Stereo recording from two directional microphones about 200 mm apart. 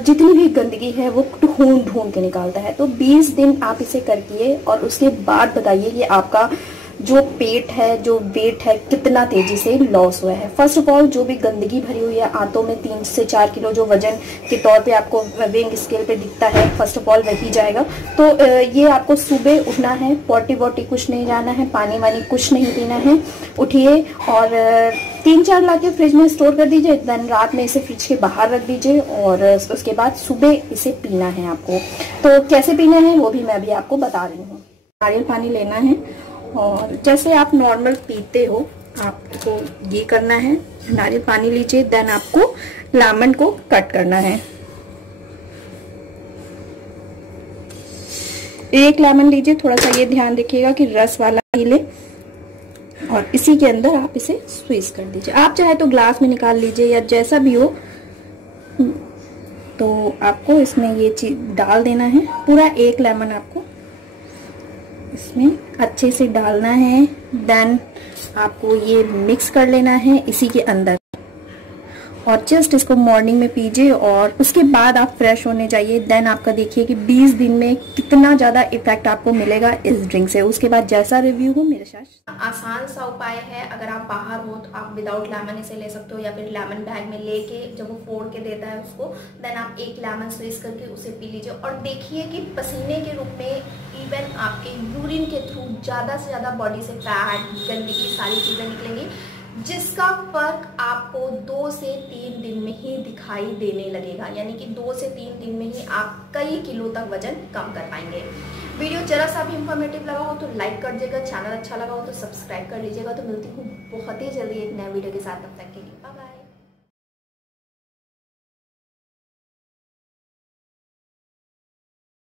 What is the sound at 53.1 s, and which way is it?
A woman's voice, 45° right (ahead or behind).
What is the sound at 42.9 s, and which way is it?
A woman's voice, 55° right (ahead or behind).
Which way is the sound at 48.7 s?
35° right (ahead or behind).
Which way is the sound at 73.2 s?
50° right (ahead or behind).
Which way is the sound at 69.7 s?
60° right (ahead or behind).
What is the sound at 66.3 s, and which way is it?
A woman's voice, 55° right (ahead or behind).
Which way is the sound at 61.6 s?
45° right (ahead or behind).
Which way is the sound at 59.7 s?
40° right (ahead or behind).